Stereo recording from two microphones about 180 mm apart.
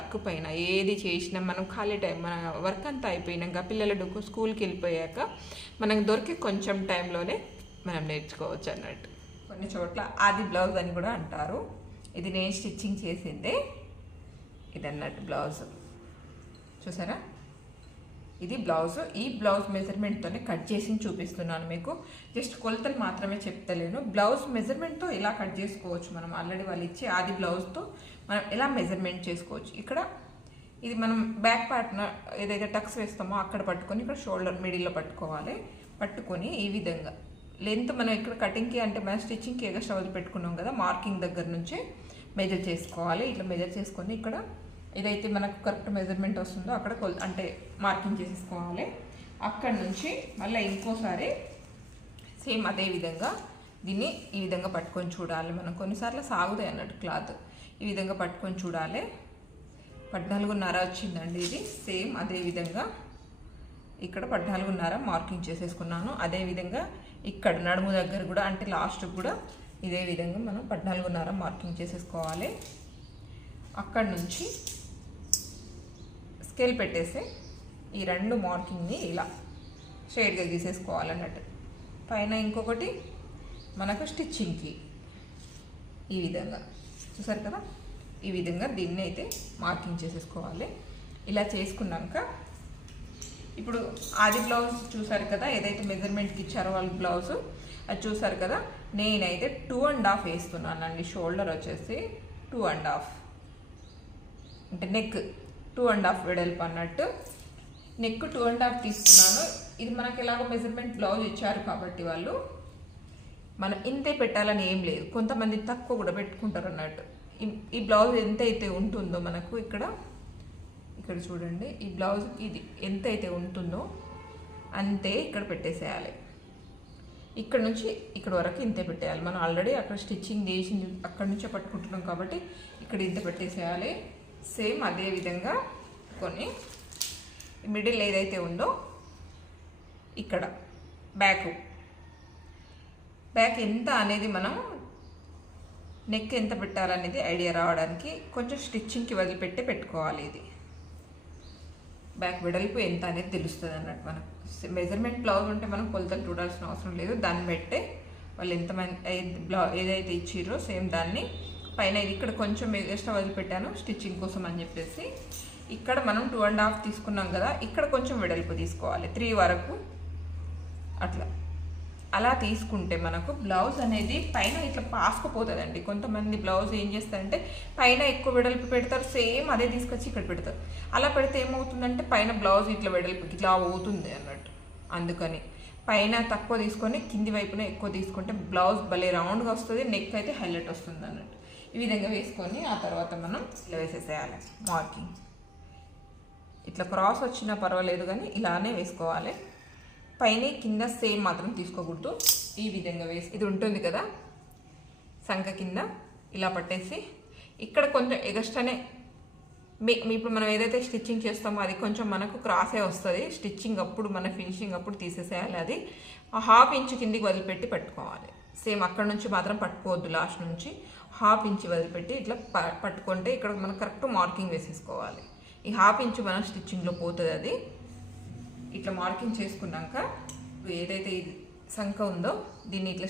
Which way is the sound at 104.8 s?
20° left (ahead or behind).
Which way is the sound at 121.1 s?
20° left (ahead or behind).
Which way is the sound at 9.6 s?
15° left (ahead or behind).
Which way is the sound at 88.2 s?
Centre (ahead or behind).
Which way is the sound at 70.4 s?
15° left (ahead or behind).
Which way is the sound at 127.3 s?
20° left (ahead or behind).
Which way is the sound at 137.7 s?
10° left (ahead or behind).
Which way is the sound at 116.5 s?
15° left (ahead or behind).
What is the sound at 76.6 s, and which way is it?
A woman's voice, 15° left (ahead or behind).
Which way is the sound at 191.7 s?
15° left (ahead or behind).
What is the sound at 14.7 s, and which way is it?
A man's voice, 5° left (ahead or behind).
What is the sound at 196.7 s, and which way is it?
A woman's voice, 15° left (ahead or behind).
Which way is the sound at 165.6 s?
10° left (ahead or behind).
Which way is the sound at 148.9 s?
10° left (ahead or behind).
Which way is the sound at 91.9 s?
5° left (ahead or behind).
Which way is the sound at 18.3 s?
10° left (ahead or behind).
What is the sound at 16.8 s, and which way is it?
A man's voice, 15° left (ahead or behind).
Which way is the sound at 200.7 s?
15° left (ahead or behind).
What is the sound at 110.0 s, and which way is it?
Speech, 20° left (ahead or behind).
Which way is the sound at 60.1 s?
10° left (ahead or behind).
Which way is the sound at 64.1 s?
5° left (ahead or behind).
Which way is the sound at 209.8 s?
10° left (ahead or behind).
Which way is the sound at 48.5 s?
10° left (ahead or behind).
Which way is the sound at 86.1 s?
20° left (ahead or behind).